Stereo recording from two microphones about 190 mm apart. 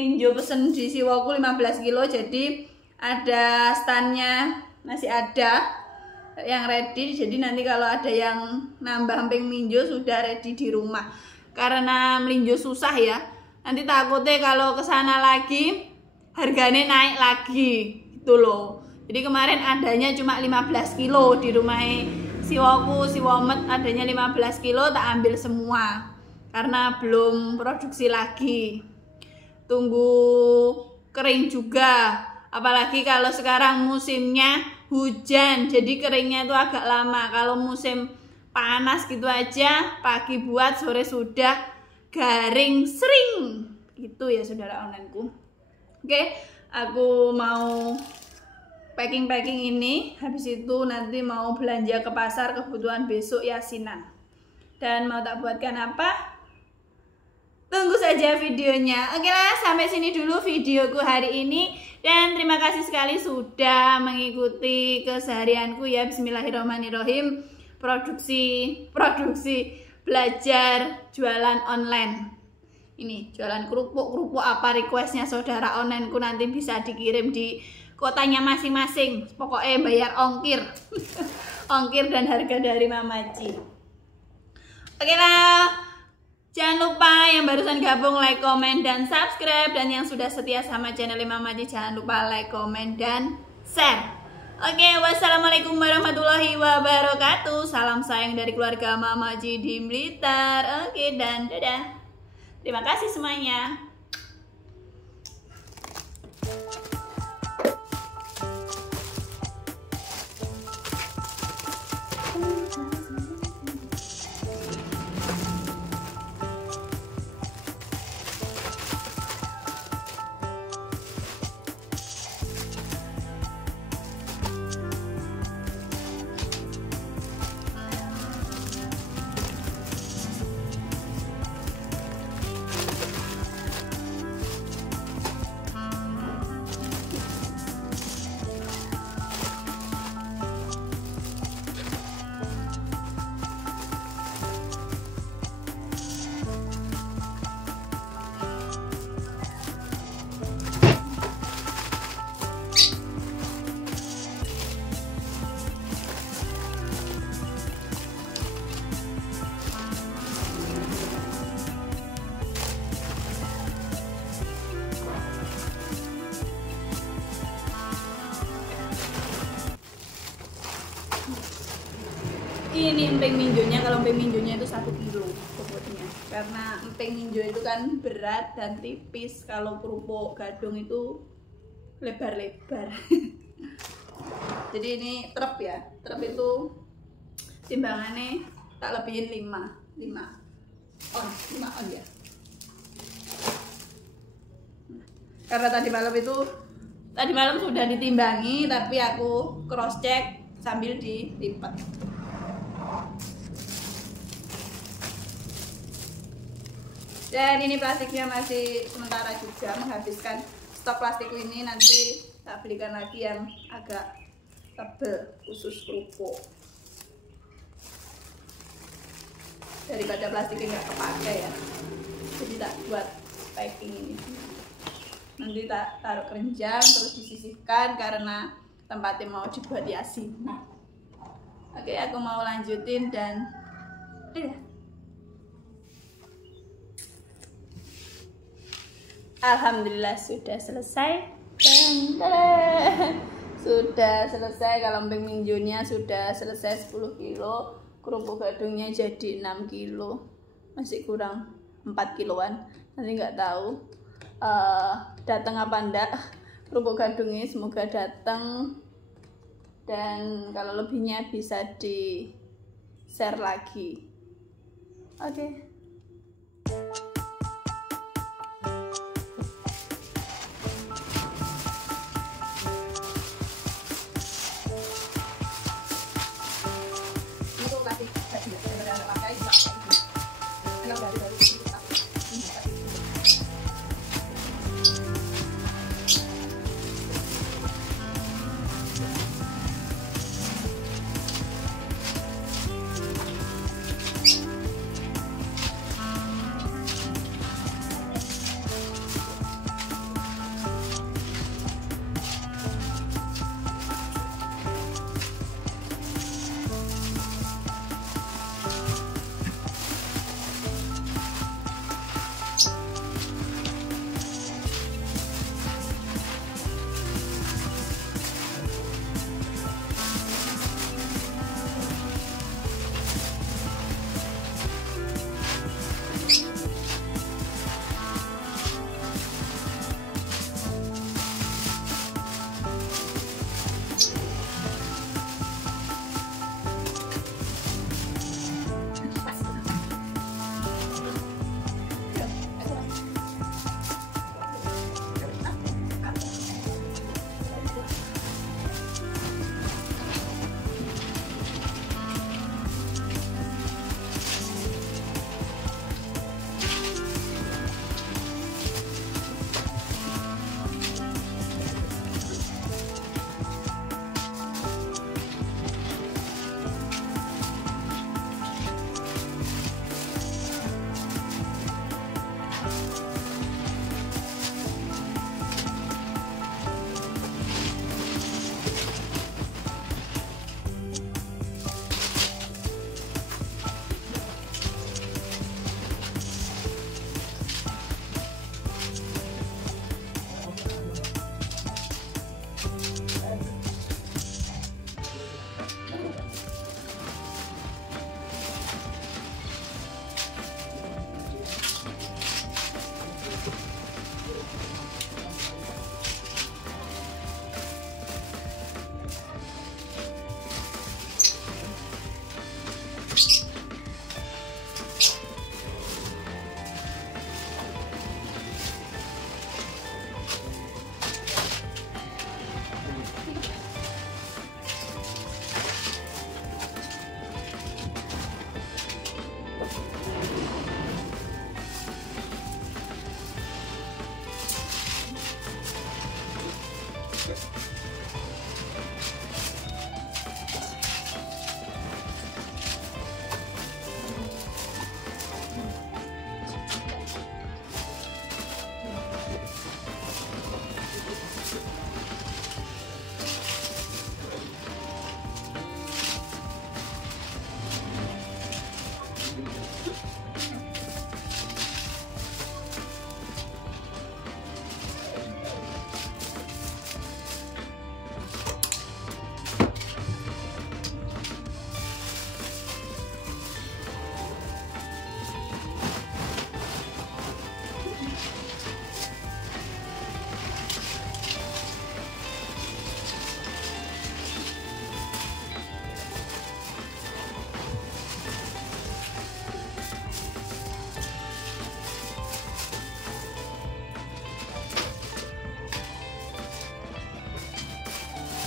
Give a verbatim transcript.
Jo pesen di Siwoku lima belas kilo, jadi ada standnya masih ada yang ready. Jadi nanti kalau ada yang nambah emping minjo sudah ready di rumah. Karena melinjo susah ya. Nanti takutnya kalau kesana lagi harganya naik lagi gitu loh. Jadi kemarin adanya cuma lima belas kilo di rumah Siwoku, Siwomet adanya lima belas kilo, tak ambil semua karena belum produksi lagi. Tunggu kering juga, apalagi kalau sekarang musimnya hujan, jadi keringnya itu agak lama. Kalau musim panas gitu aja, pagi buat sore sudah garing sering gitu ya saudara onlineku. Oke, aku mau packing-packing ini, habis itu nanti mau belanja ke pasar kebutuhan besok yasinan. Dan mau tak buatkan apa? Tunggu saja videonya. Oke lah, sampai sini dulu videoku hari ini. Dan terima kasih sekali sudah mengikuti keseharianku ya. Bismillahirrahmanirrahim. Produksi, produksi, belajar jualan online. Ini jualan kerupuk-kerupuk apa requestnya saudara onlineku, nanti bisa dikirim di kotanya masing-masing. Pokoknya bayar ongkir. Ongkir dan harga dari Mamaci. Oke lah. Jangan lupa yang barusan gabung like, komen, dan subscribe. Dan yang sudah setia sama channel Mamaci jangan lupa like, komen, dan share. Oke, wassalamualaikum warahmatullahi wabarakatuh. Salam sayang dari keluarga Mamaci di Blitar. Oke, dan dadah. Terima kasih semuanya. Ini emping minjonya, kalau emping minjonya itu satu kilo bobotnya, karena emping minjo itu kan berat dan tipis, kalau kerupuk gadung itu lebar-lebar. Jadi ini trep ya, trep itu timbangannya tak lebihin lima on, lima on ya. Karena tadi malam itu tadi malam sudah ditimbangi, tapi aku cross check sambil dilipat. Dan ini plastiknya masih sementara juga, menghabiskan stok plastik ini, nanti tak belikan lagi yang agak tebal khusus kerupuk daripada plastiknya nggak kepake ya. Jadi tak buat packing ini, nanti tak taruh keranjang terus disisihkan karena tempatnya mau dibuat yasin. Nah, oke, aku mau lanjutin dan eh. Alhamdulillah sudah selesai. Dan sudah selesai. Kalau emping minjonya sudah selesai sepuluh kilo, kerupuk gadungnya jadi enam kilo, masih kurang empat kiloan. Nanti nggak tahu uh, datang apa enggak kerupuk gadungnya, semoga datang. Dan kalau lebihnya bisa di share lagi Okay.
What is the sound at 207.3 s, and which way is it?
A woman's voice, centre (ahead or behind).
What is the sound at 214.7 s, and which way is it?
A woman's voice, centre (ahead or behind).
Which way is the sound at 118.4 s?
10° left (ahead or behind).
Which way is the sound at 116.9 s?
Centre (ahead or behind).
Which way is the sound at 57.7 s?
Centre (ahead or behind).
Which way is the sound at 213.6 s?
Centre (ahead or behind).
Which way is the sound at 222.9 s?
Centre (ahead or behind).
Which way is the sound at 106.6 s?
Centre (ahead or behind).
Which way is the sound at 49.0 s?
Centre (ahead or behind).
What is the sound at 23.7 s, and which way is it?
Speech, centre (ahead or behind).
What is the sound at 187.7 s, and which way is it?
A woman's voice, 5° left (ahead or behind).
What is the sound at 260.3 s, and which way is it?
A woman's voice, 10° left (ahead or behind).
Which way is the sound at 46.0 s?
Centre (ahead or behind).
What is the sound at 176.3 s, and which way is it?
A woman's voice, centre (ahead or behind).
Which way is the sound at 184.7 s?
Centre (ahead or behind).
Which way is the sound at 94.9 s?
Centre (ahead or behind).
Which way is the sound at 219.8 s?
Centre (ahead or behind).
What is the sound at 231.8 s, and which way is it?
A woman's voice, 5° right (ahead or behind).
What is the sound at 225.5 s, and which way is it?
A woman's voice, centre (ahead or behind).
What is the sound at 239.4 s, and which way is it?
A woman's voice, 10° left (ahead or behind).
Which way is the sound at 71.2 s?
5° left (ahead or behind).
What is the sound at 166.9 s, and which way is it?
Music, centre (ahead or behind).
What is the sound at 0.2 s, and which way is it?
A woman's voice, centre (ahead or behind).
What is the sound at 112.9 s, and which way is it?
Music, centre (ahead or behind).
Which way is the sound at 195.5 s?
5° right (ahead or behind).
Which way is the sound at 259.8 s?
10° left (ahead or behind).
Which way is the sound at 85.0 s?
Centre (ahead or behind).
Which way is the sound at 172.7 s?
Centre (ahead or behind).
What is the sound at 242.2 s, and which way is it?
A woman's voice, 15° left (ahead or behind).